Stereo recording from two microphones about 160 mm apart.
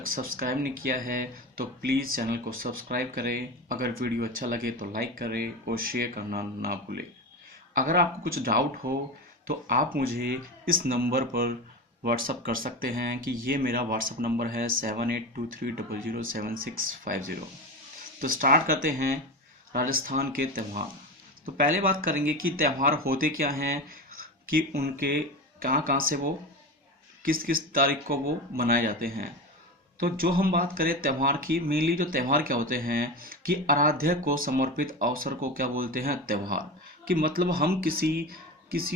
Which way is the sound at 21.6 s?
60° right (ahead or behind).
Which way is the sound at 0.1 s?
65° right (ahead or behind).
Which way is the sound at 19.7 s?
60° right (ahead or behind).